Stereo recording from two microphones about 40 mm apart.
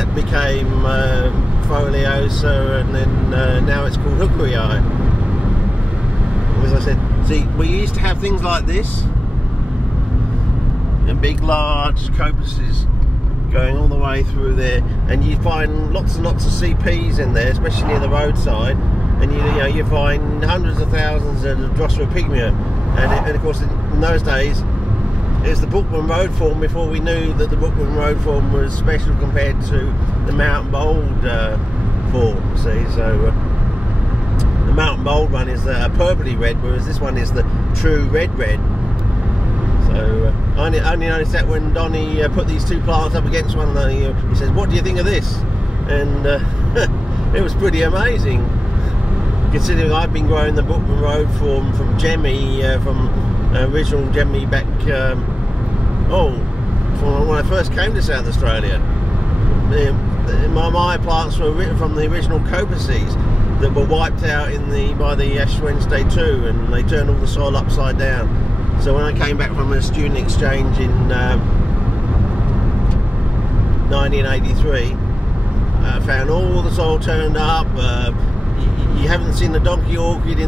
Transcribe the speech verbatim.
It became uh, Foliosa, and then uh, now it's called Hukuiai. As I said, see, we used to have things like this, and big large copuses going all the way through there, and you find lots and lots of C Ps in there, especially near the roadside, and you, you know, you find hundreds of thousands of Drosera pygmaea, and, it, and of course in, in those days it was the Bookman Road form before we knew that the Bookman Road form was special compared to the Mountain Bold uh, form. See, so uh, the Mountain Bold one is uh, purpley red, whereas this one is the true red red. So uh, I only, only noticed that when Donnie uh, put these two plants up against one another. He, he says, "What do you think of this?" And uh, it was pretty amazing, considering I've been growing the Bookman Road form from Gemmy, uh, from uh, original Gemmy back, um, oh, from when I first came to South Australia. The, the, my, my plants were written from the original copaces that were wiped out in the by the Ash Wednesday two, and they turned all the soil upside down. So when I came back from a student exchange in um, nineteen eighty-three, I found all the soil turned up. Uh, you, you haven't seen the donkey orchid in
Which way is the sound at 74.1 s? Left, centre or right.
Centre.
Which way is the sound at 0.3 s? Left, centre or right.
Centre.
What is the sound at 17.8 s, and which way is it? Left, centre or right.
Speech, centre.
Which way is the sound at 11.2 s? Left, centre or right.
Left.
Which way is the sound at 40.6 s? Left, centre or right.
Centre.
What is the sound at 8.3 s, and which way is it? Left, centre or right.
Speech, left.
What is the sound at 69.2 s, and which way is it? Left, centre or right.
Speech, centre.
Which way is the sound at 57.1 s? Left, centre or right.
Centre.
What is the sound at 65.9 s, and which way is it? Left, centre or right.
Speech, centre.